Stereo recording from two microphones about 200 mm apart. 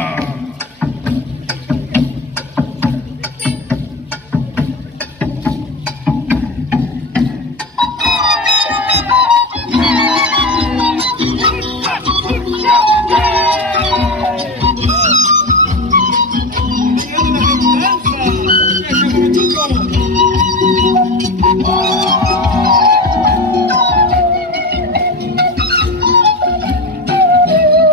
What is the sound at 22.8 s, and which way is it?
Music, 50° right (ahead or behind).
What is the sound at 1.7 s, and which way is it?
Music, 5° left (ahead or behind).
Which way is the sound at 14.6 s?
35° right (ahead or behind).